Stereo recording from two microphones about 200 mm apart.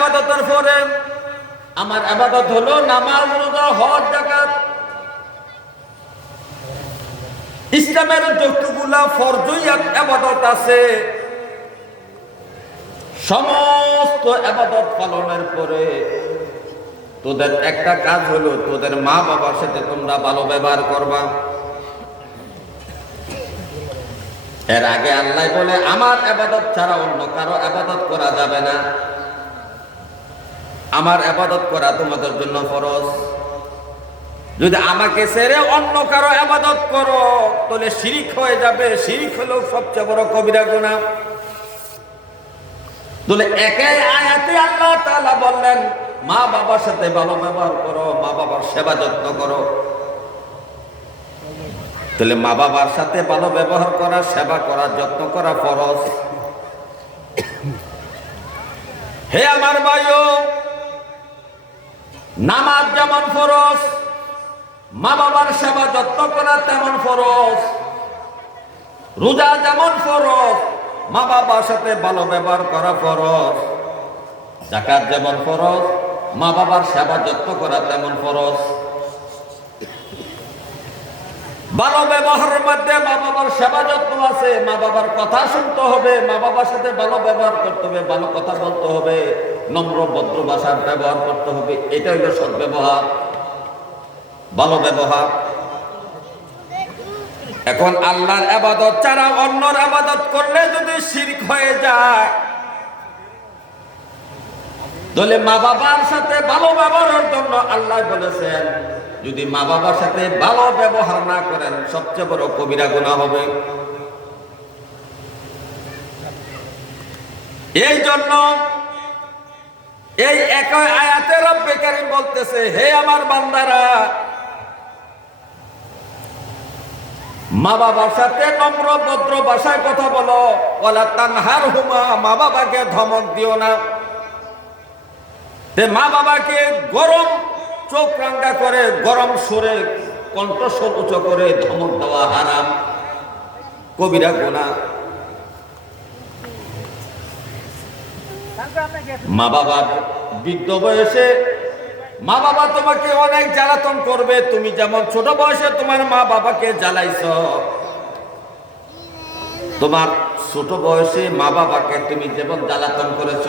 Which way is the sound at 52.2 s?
5° right (ahead or behind).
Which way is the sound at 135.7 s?
10° right (ahead or behind).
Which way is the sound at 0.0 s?
5° right (ahead or behind).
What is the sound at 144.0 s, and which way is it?
A man's voice, 5° right (ahead or behind).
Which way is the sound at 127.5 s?
10° right (ahead or behind).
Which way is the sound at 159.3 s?
15° left (ahead or behind).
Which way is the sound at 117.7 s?
5° right (ahead or behind).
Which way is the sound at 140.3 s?
Centre (ahead or behind).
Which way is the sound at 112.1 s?
5° right (ahead or behind).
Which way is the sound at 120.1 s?
10° right (ahead or behind).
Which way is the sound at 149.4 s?
5° right (ahead or behind).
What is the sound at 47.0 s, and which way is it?
A man's voice, 5° right (ahead or behind).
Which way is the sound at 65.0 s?
5° right (ahead or behind).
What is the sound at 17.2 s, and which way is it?
Speech, 5° right (ahead or behind).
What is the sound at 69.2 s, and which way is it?
A man's voice, 5° right (ahead or behind).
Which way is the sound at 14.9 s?
5° right (ahead or behind).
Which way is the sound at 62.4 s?
5° right (ahead or behind).